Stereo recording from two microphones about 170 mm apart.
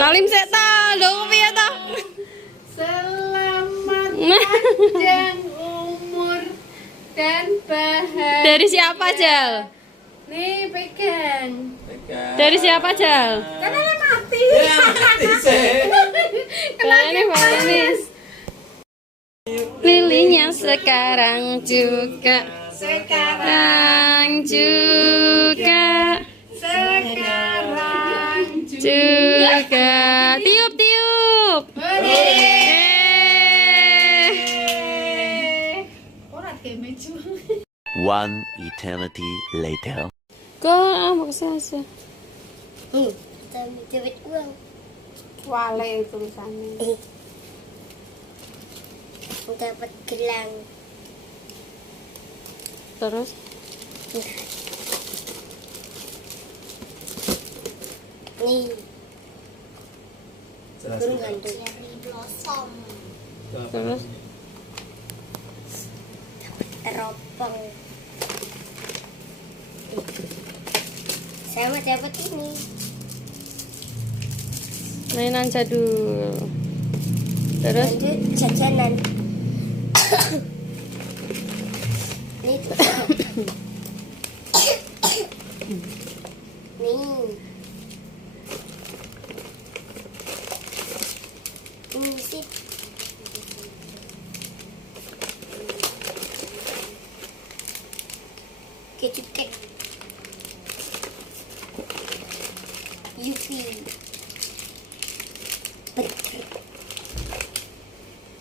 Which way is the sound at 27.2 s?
Centre (ahead or behind).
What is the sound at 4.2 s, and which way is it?
A child's voice, 5° right (ahead or behind).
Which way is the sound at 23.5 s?
15° left (ahead or behind).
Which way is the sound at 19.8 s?
15° left (ahead or behind).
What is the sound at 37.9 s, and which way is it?
Speech, centre (ahead or behind).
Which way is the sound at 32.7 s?
15° left (ahead or behind).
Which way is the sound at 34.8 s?
10° right (ahead or behind).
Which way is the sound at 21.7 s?
20° left (ahead or behind).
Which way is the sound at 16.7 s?
Centre (ahead or behind).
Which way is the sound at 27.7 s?
Centre (ahead or behind).